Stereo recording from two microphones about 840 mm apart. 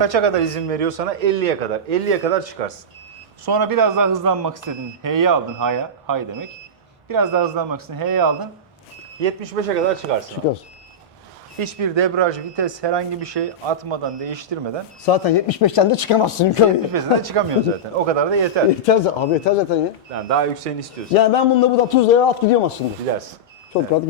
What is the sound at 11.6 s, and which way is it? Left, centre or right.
Speech, right.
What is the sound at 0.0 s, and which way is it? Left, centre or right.
Speech, right.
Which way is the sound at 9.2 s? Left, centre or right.
Right.